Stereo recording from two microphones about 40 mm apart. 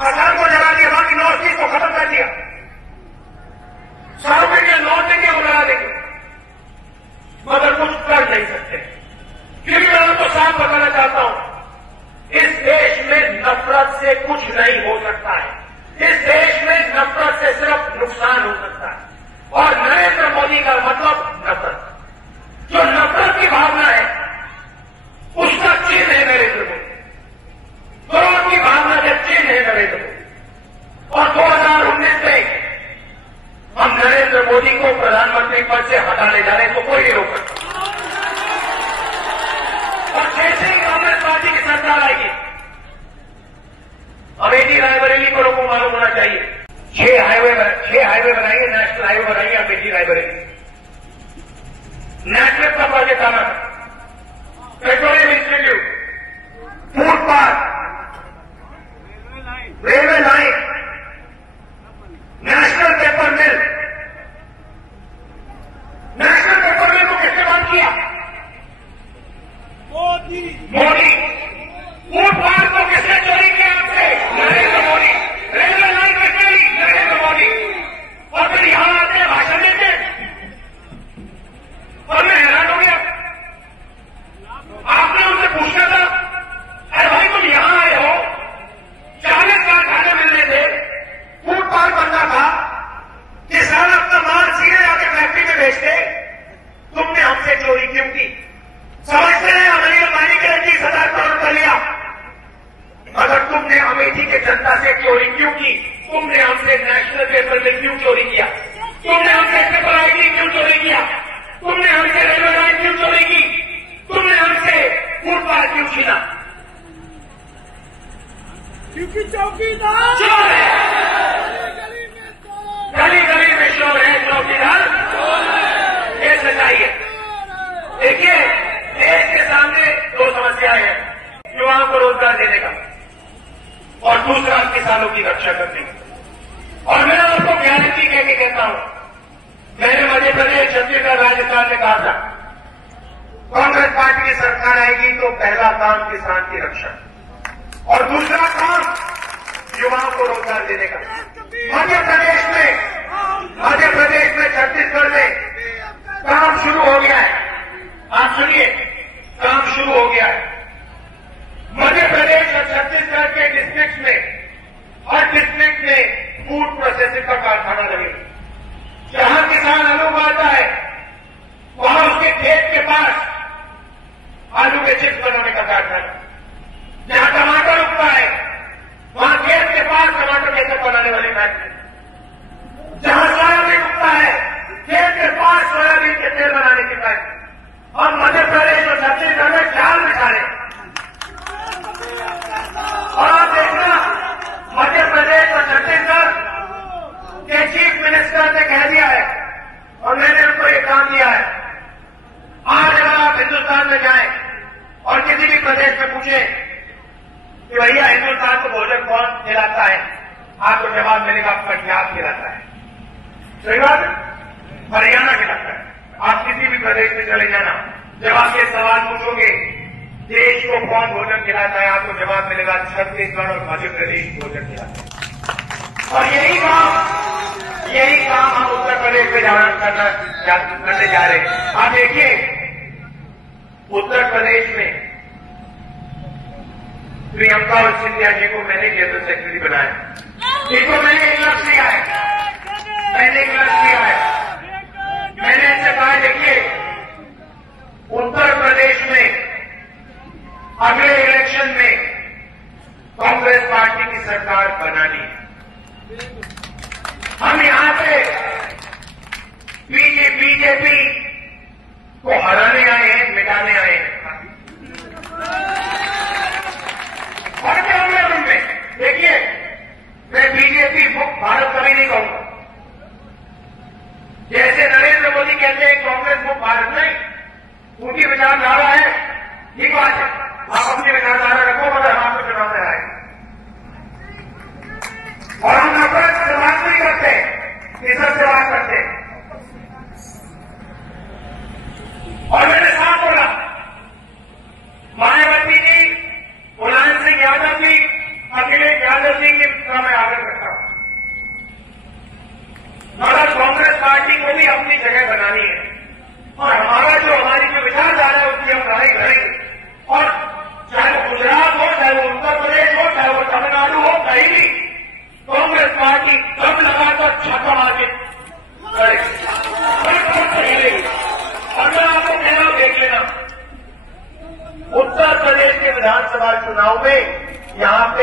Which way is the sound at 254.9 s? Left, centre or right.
Right.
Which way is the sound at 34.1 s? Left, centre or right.
Right.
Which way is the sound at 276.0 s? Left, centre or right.
Centre.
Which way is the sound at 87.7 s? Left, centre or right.
Right.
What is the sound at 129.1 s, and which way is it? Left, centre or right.
Music, right.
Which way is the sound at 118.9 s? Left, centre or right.
Right.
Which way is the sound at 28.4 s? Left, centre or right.
Right.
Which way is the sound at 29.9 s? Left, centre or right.
Centre.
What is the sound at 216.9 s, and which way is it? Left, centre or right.
A man's voice, right.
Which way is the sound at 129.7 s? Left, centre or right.
Right.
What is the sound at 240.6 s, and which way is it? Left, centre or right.
A man's voice, right.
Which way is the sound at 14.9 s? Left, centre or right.
Centre.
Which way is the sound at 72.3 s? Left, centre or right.
Right.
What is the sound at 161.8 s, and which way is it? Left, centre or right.
A man's voice, centre.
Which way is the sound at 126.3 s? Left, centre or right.
Centre.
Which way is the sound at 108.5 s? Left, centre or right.
Left.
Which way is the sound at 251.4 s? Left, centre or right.
Right.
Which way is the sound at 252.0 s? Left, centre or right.
Centre.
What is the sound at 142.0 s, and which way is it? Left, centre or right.
A man's voice, centre.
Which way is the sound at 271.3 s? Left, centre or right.
Right.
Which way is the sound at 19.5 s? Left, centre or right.
Right.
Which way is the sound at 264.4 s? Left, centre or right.
Centre.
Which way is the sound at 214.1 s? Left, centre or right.
Centre.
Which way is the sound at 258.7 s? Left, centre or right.
Centre.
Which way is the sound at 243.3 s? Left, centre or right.
Right.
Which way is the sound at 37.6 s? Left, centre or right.
Right.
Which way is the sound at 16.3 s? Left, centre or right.
Right.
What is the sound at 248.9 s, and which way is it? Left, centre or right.
A man's voice, right.